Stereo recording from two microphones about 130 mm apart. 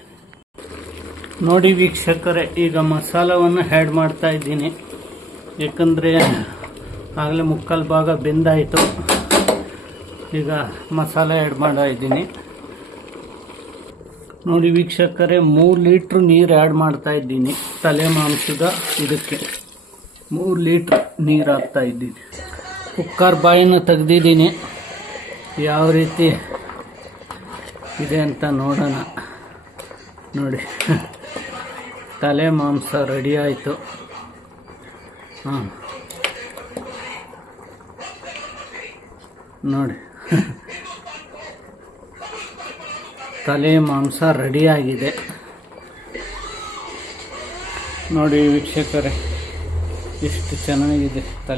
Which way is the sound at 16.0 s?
90° right.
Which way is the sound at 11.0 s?
30° right (ahead or behind).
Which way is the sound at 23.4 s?
50° right (ahead or behind).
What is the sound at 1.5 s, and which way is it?
Speech, 40° right (ahead or behind).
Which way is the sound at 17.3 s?
15° right (ahead or behind).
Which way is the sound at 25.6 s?
15° right (ahead or behind).